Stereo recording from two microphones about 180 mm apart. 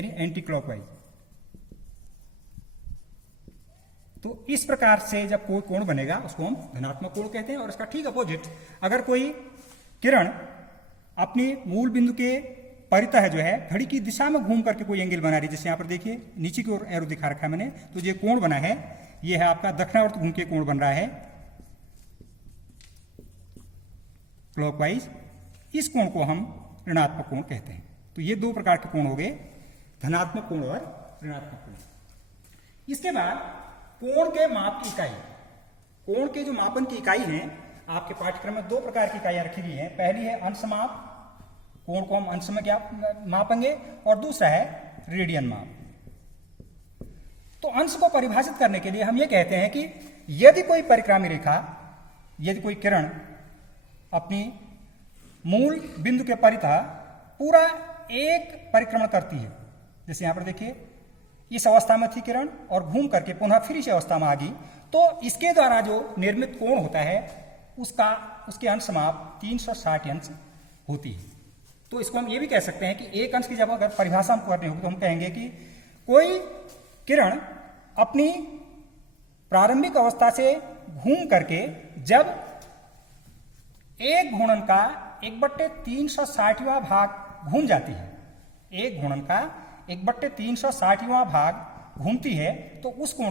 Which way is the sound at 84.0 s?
65° right (ahead or behind).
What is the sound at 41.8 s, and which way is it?
A man's voice, 60° right (ahead or behind).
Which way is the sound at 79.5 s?
55° right (ahead or behind).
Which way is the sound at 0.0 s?
65° right (ahead or behind).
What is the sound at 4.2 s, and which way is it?
A woman's voice, 70° right (ahead or behind).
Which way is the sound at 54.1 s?
60° right (ahead or behind).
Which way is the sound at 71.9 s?
75° right (ahead or behind).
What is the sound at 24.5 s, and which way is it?
A man's voice, 75° right (ahead or behind).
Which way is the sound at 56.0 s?
65° right (ahead or behind).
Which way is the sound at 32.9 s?
70° right (ahead or behind).